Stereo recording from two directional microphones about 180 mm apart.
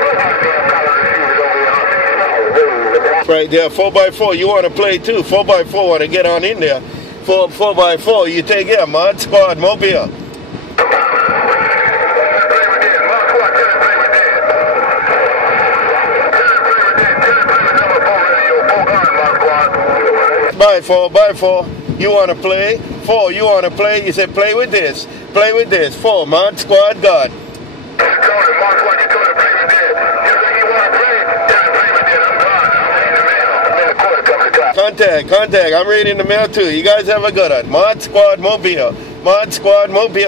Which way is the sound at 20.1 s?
40° left (ahead or behind).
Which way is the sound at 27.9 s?
40° left (ahead or behind).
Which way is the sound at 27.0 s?
35° left (ahead or behind).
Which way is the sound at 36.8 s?
35° left (ahead or behind).